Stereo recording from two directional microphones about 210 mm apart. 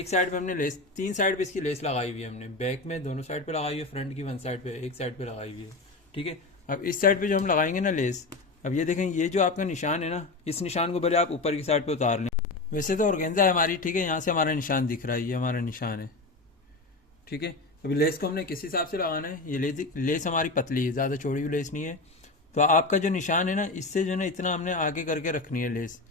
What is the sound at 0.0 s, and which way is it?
Speech, 35° left (ahead or behind).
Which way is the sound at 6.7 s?
40° left (ahead or behind).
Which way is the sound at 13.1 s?
40° left (ahead or behind).